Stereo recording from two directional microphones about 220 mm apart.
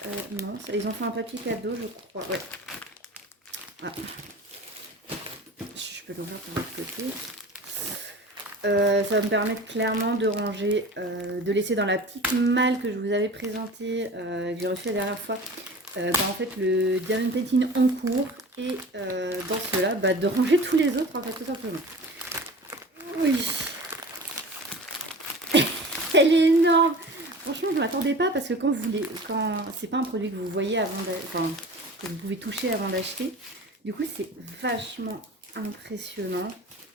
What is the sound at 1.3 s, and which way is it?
Speech, 55° right (ahead or behind).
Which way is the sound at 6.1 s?
50° right (ahead or behind).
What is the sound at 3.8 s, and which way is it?
Speech, 50° right (ahead or behind).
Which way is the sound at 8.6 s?
50° right (ahead or behind).